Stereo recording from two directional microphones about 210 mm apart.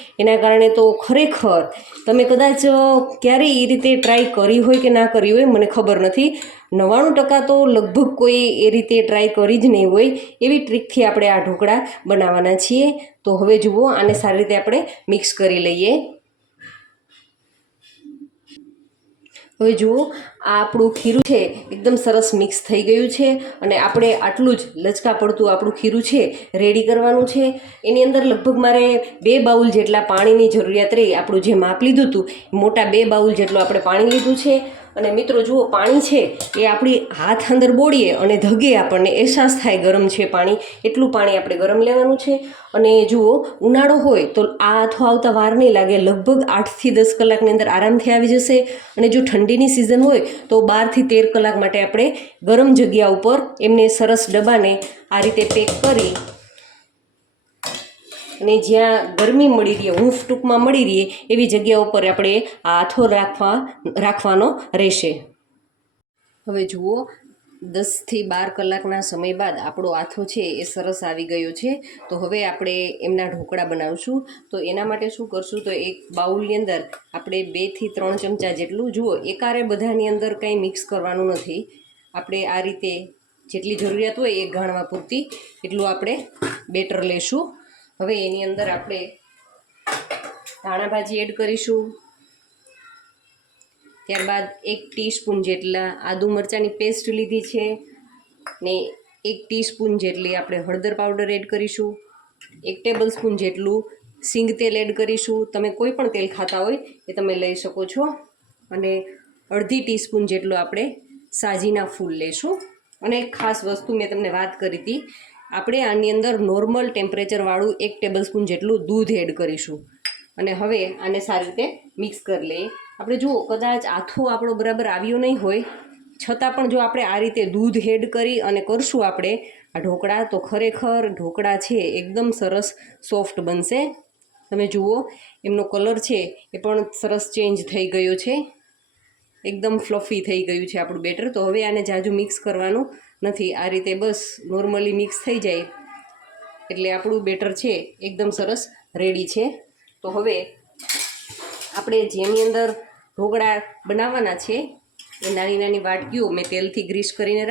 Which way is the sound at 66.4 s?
35° right (ahead or behind).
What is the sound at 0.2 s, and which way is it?
Speech, 30° right (ahead or behind).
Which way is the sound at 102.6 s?
30° right (ahead or behind).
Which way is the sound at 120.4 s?
45° right (ahead or behind).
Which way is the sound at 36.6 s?
45° right (ahead or behind).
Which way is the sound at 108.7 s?
50° right (ahead or behind).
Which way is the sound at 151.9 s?
20° right (ahead or behind).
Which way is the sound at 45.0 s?
35° right (ahead or behind).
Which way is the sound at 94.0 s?
35° right (ahead or behind).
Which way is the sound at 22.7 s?
40° right (ahead or behind).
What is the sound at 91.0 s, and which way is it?
Speech, 40° right (ahead or behind).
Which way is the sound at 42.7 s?
25° right (ahead or behind).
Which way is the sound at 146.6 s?
45° right (ahead or behind).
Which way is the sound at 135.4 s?
40° right (ahead or behind).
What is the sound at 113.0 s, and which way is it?
Speech, 30° right (ahead or behind).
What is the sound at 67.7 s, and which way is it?
Speech, 40° right (ahead or behind).